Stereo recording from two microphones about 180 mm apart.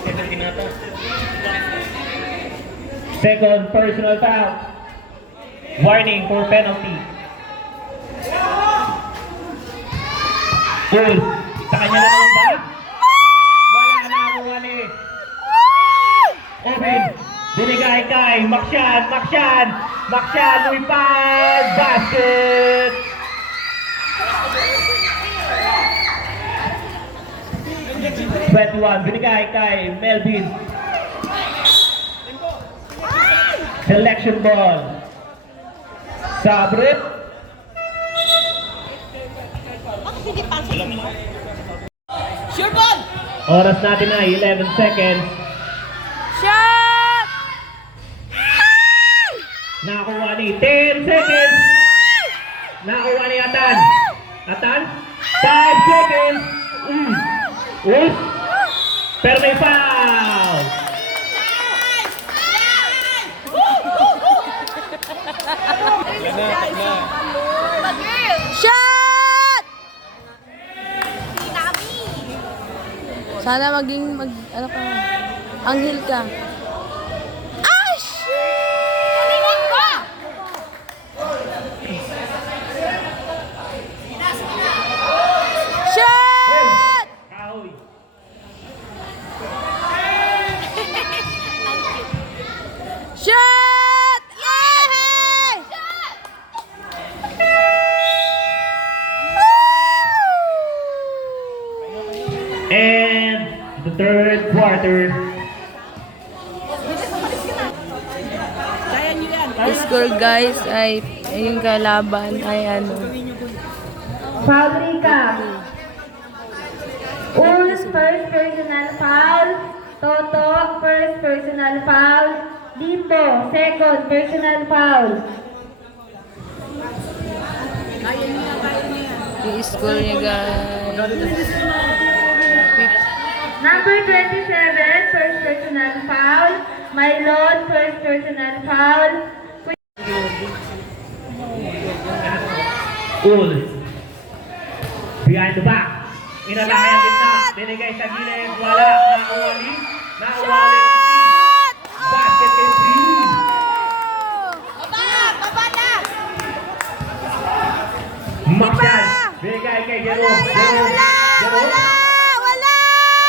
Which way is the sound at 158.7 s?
15° right (ahead or behind).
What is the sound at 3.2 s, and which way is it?
A man's voice, 70° right (ahead or behind).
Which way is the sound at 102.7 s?
50° right (ahead or behind).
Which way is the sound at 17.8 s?
60° right (ahead or behind).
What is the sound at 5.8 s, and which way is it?
Speech, 65° right (ahead or behind).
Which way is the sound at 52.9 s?
55° right (ahead or behind).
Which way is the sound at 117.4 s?
75° right (ahead or behind).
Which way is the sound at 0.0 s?
70° right (ahead or behind).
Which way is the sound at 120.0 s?
70° right (ahead or behind).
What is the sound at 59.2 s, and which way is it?
Speech, 50° right (ahead or behind).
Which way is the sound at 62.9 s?
35° left (ahead or behind).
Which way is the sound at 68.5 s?
25° right (ahead or behind).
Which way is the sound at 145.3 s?
55° right (ahead or behind).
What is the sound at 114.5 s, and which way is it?
A woman's voice, 80° right.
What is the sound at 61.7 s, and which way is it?
Run, 35° left (ahead or behind).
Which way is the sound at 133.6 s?
70° right (ahead or behind).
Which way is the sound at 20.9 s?
55° right (ahead or behind).